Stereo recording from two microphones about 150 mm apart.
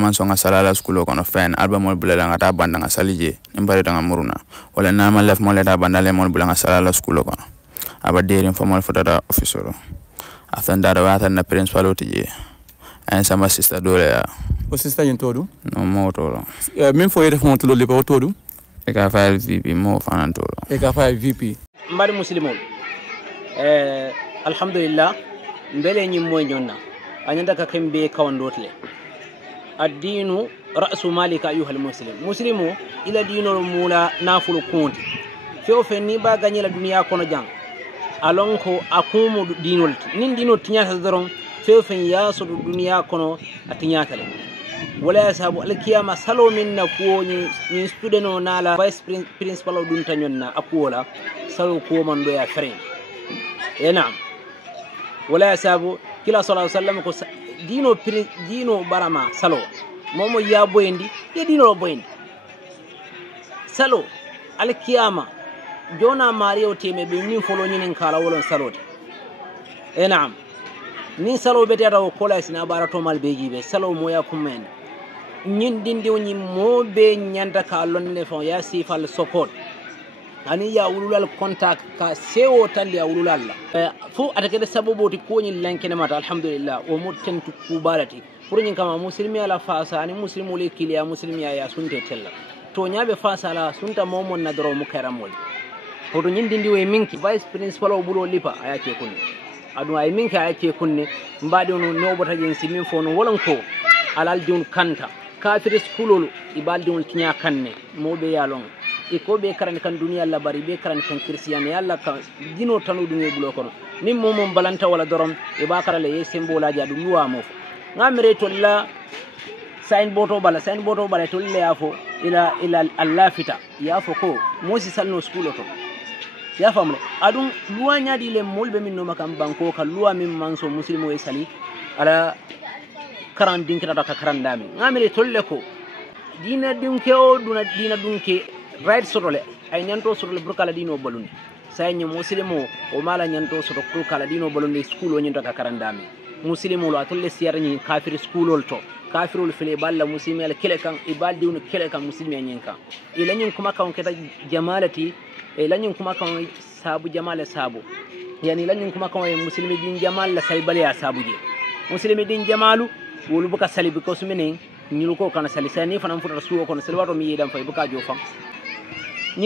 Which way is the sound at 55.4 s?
45° right (ahead or behind).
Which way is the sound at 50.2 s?
10° right (ahead or behind).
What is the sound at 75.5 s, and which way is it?
A man's voice, 40° right (ahead or behind).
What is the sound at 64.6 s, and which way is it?
A man's voice, 45° right (ahead or behind).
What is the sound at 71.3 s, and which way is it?
A man's voice, 45° right (ahead or behind).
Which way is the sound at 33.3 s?
20° right (ahead or behind).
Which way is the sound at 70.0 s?
45° right (ahead or behind).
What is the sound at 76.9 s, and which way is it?
A man's voice, 45° right (ahead or behind).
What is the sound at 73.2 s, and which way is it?
A man's voice, 45° right (ahead or behind).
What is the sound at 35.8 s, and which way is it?
Speech, 45° right (ahead or behind).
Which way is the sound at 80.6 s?
50° right (ahead or behind).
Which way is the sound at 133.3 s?
10° right (ahead or behind).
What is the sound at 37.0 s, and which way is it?
Speech, 20° right (ahead or behind).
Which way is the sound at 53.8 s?
50° right (ahead or behind).